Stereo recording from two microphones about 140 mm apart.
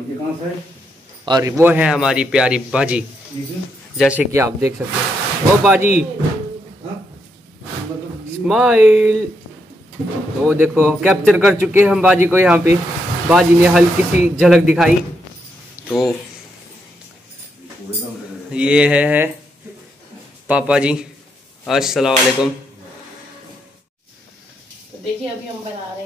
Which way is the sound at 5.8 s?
55° left (ahead or behind).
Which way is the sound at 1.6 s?
10° right (ahead or behind).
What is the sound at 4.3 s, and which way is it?
Speech, 20° right (ahead or behind).